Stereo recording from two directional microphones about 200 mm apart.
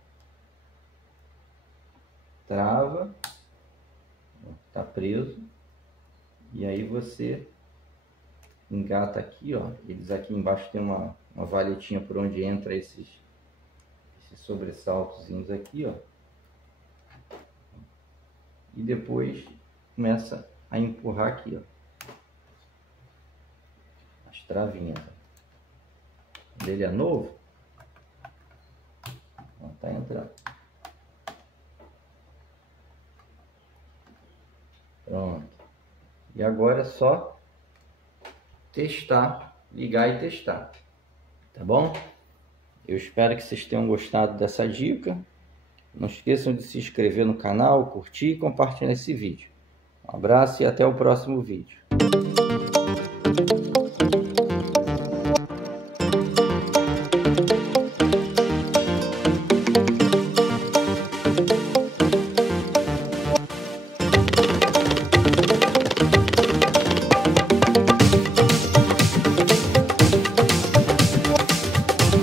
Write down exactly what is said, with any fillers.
Trava, tá preso, e aí você engata aqui, ó. Eles aqui embaixo tem uma, uma valetinha por onde entra esses, esses sobressaltozinhos aqui, ó. E depois começa a empurrar aqui, ó, as travinhas. Ó. Ele é novo, ó, tá entrando. Pronto. E agora é só testar, ligar e testar, tá bom? Eu espero que vocês tenham gostado dessa dica. Não esqueçam de se inscrever no canal, curtir e compartilhar esse vídeo. Um abraço e até o próximo vídeo.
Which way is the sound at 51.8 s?
Centre (ahead or behind).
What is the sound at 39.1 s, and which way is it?
Speech, 65° right (ahead or behind).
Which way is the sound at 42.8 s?
40° right (ahead or behind).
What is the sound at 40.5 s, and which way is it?
Speech, 60° right (ahead or behind).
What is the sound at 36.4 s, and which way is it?
Speech, 45° right (ahead or behind).